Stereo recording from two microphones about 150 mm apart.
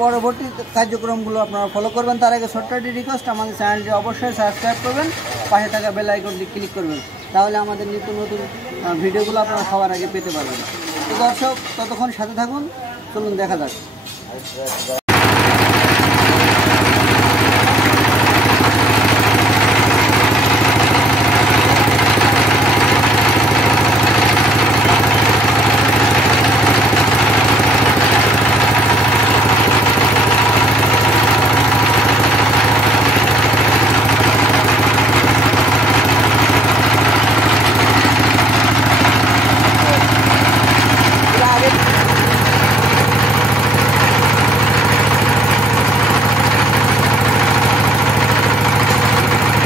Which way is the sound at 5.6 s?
10° right (ahead or behind).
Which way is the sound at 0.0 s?
20° right (ahead or behind).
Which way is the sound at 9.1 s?
25° right (ahead or behind).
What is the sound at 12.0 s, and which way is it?
Speech, 25° right (ahead or behind).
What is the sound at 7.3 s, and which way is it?
Speech, 30° right (ahead or behind).